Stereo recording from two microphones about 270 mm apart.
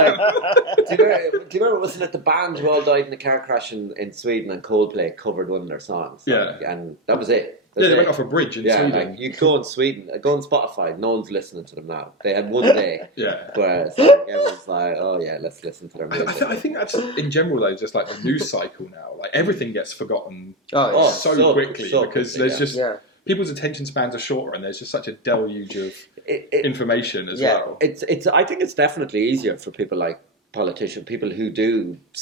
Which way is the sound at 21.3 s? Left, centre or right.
Left.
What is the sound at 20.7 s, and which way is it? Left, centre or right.
Speech, centre.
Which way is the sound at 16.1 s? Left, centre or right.
Left.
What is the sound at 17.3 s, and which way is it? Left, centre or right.
Speech, left.